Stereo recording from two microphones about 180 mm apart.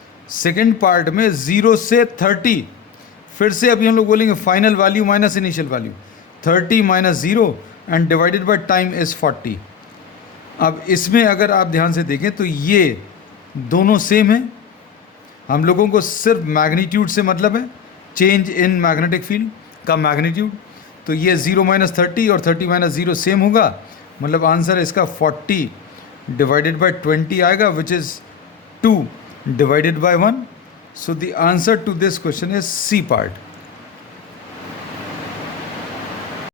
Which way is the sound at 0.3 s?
50° left (ahead or behind).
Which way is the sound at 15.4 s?
50° left (ahead or behind).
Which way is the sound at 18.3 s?
50° left (ahead or behind).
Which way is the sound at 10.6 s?
50° left (ahead or behind).